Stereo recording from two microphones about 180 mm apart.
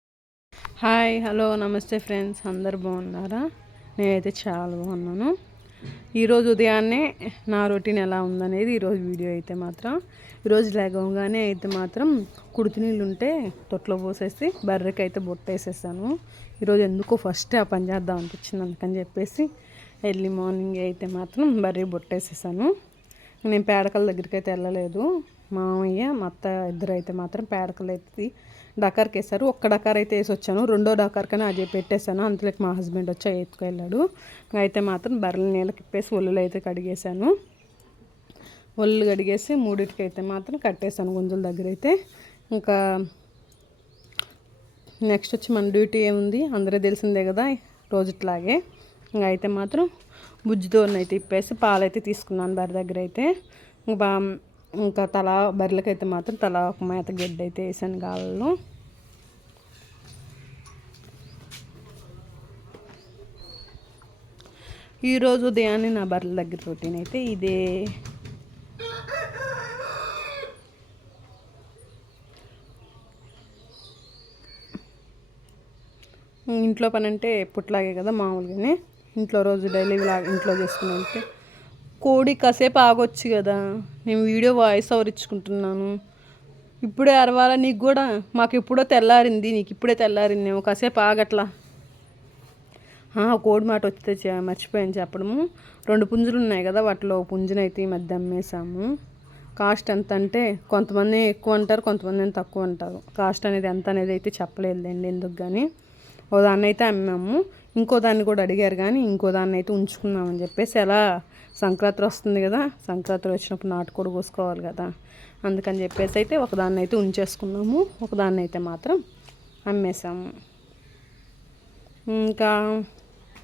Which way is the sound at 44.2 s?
20° left (ahead or behind).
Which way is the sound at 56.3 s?
10° left (ahead or behind).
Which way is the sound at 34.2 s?
10° left (ahead or behind).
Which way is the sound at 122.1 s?
10° left (ahead or behind).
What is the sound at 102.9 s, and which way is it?
A woman's voice, 15° left (ahead or behind).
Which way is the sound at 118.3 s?
10° left (ahead or behind).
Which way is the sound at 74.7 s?
20° left (ahead or behind).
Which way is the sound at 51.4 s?
10° left (ahead or behind).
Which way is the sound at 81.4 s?
15° right (ahead or behind).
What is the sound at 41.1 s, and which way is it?
A woman's voice, 25° left (ahead or behind).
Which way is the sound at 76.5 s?
15° left (ahead or behind).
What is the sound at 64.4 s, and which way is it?
Speech, centre (ahead or behind).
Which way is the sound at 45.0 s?
25° left (ahead or behind).